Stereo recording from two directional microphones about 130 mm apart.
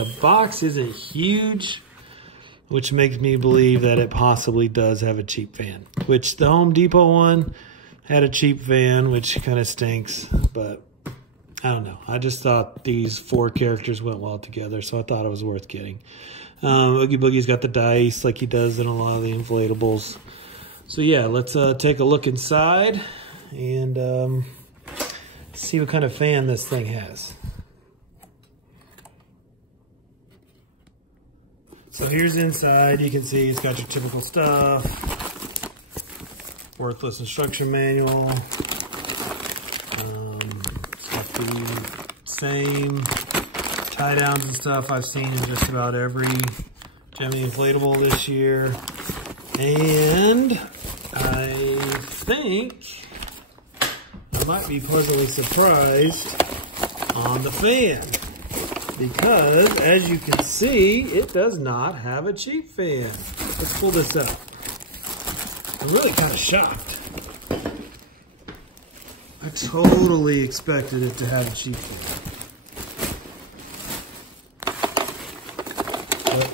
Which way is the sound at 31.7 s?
85° right.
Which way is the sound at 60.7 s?
45° right (ahead or behind).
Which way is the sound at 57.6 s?
70° right (ahead or behind).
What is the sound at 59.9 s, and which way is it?
Speech, 90° right.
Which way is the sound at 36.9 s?
60° right (ahead or behind).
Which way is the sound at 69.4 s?
30° right (ahead or behind).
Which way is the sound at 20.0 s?
50° right (ahead or behind).